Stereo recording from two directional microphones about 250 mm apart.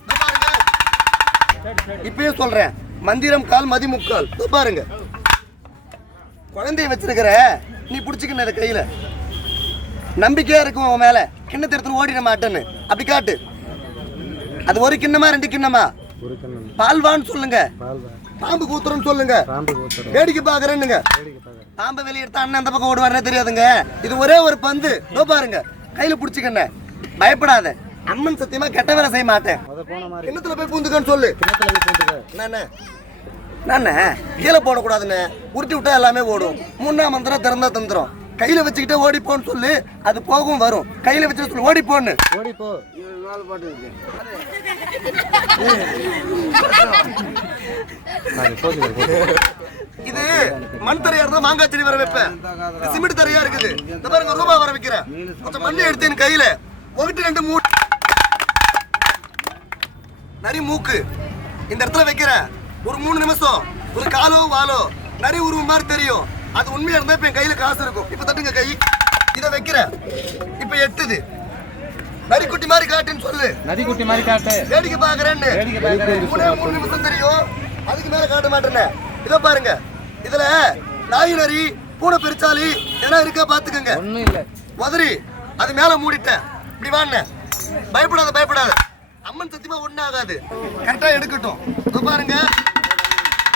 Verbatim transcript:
இப்பயும் சொல்றேன், மந்திரம் கால் மதி முக்கால். பாருங்க, குழந்தைய வச்சிருக்கிற நீ பிடிச்சிக்கின அதை கையில நம்பிக்கையா இருக்கும் உன் மேல, கிண்ணத்தை எடுத்து ஓடிட மாட்டேன்னு அப்படி காட்டு. அது ஒரு கிண்ணமா ரெண்டு கிண்ணமா? பால்வான்னு சொல்லுங்க, பாம்பு கூத்துறன்னு சொல்லுங்க, வேடிக்கை பாக்குறேன்னுங்க. பாம்பு வெளியே எடுத்தா அண்ணன் அந்த பக்கம் ஓடுவாருன்னே தெரியாதுங்க. இது ஒரே ஒரு பந்து. இதோ பாருங்க, கையில பிடிச்சிக்கண்ண, பயப்படாத. அம்மன் சத்தியமா கெட்ட வேலை செய்ய மாட்டேன். கிண்ணத்துல போய் பூந்துக்கன்னு சொல்லு. நானே கீழே போடக்கூடாதுன்னு உருட்டி விட்டா எல்லாமே ஓடும். மூணாம் மந்திரம் திறந்தா தந்துரும். கையில வச்சுக்கிட்டே ஓடிப்போன்னு சொல்லு, அது போகும் வரும். கையில வச்சு சொல்லு ஓடிப்போன்னு. ஓடிப்போ இது மண் தரையா இருந்தா மாங்காய் செடி வர வைப்பேன். சிமெண்ட் தரையா இருக்குது. இந்த பாருங்க, ரூபா வர வைக்கிறேன். கொஞ்சம் மண்ணை எடுத்து என் கையில ஒகிட்டு ரெண்டு மூணு நரி மூக்கு இந்த இடத்துல வைக்கிறேன். ஒரு மூணு நிமிஷம் ஒரு காலோ வாலோ நரி உருவம் மாதிரி தெரியும். அது உண்மையா இருந்தா இப்ப என் கையில காசு இருக்கும். இப்ப தட்டுங்க கை, இதை வைக்கிறேன். இப்ப எட்டுது. நரிக்குட்டி மாதிரி காட்டுன்னு சொல்லு. நரிக்குட்டி மாதிரி காட்டு. வேடிக்கை பாக்குறேன்னு மூணே மூணு நிமிஷம் தெரியும், அதுக்கு மேல காட்ட மாட்டேன்னு. இதை பாருங்க, இதுல நாய் நரி பூனை பெருச்சாலி எல்லாம் இருக்கா பாத்துக்கங்க. ஒண்ணும் இல்ல. உதறி அது மேல மூடிட்டேன். இப்படி வாண்ண, பயப்படாத பயப்படாத. அம்மன் சத்தியமா ஒண்ணு ஆகாது. கரெக்டா எடுக்கட்டும். பாருங்க,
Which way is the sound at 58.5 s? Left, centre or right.
Centre.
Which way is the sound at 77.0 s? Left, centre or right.
Centre.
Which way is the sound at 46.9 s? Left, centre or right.
Left.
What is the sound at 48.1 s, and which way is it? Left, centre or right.
Speech, left.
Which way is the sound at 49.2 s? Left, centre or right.
Left.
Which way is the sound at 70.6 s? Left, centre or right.
Centre.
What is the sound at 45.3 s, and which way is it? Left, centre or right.
Speech, centre.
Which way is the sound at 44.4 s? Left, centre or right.
Left.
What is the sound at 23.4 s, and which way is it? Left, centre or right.
A man's voice, centre.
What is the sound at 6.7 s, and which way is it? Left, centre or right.
A man's voice, centre.